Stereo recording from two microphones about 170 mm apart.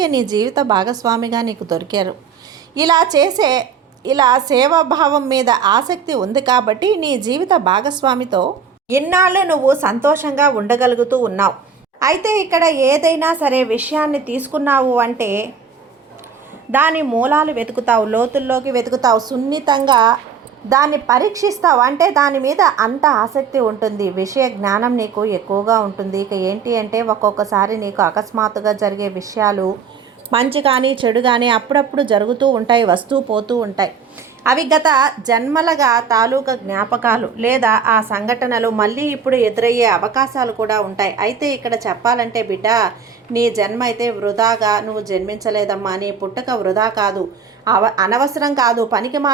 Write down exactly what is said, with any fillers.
నీ జీవిత భాగస్వామిగా నీకు దొరికారు. ఇలా చేసే ఇలా సేవాభావం మీద ఆసక్తి ఉంది కాబట్టి నీ జీవిత భాగస్వామితో ఎన్నాళ్ళు నువ్వు సంతోషంగా ఉండగలుగుతూ ఉన్నావు. అయితే ఇక్కడ ఏదైనా సరే విషయాన్ని తీసుకున్నావు అంటే దాని మూలాలు వెతుకుతావు, లోతుల్లోకి వెతుకుతావు, సున్నితంగా దాన్ని పరీక్షిస్తావు. అంటే దాని మీద అంత ఆసక్తి ఉంటుంది, విషయ జ్ఞానం నీకు ఎక్కువగా ఉంటుంది. ఇక ఏంటి అంటే ఒక్కొక్కసారి నీకు అకస్మాత్తుగా జరిగే విషయాలు మంచి కానీ చెడు కానీ అప్పుడప్పుడు జరుగుతూ ఉంటాయి, వస్తూ పోతూ ఉంటాయి. అవి గత జన్మలుగా తాలూకా జ్ఞాపకాలు లేదా ఆ సంఘటనలు మళ్ళీ ఇప్పుడు ఎదురయ్యే అవకాశాలు కూడా ఉంటాయి. అయితే ఇక్కడ చెప్పాలంటే బిడ్డ, నీ జన్మ అయితే వృధాగా నువ్వు జన్మించలేదమ్మా. నీ పుట్టుక వృధా కాదు, అవ అనవసరం కాదు, పనికి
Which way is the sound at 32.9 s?
30° right (ahead or behind).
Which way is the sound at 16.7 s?
10° right (ahead or behind).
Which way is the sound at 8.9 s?
15° right (ahead or behind).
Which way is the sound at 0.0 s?
25° right (ahead or behind).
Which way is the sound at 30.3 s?
35° right (ahead or behind).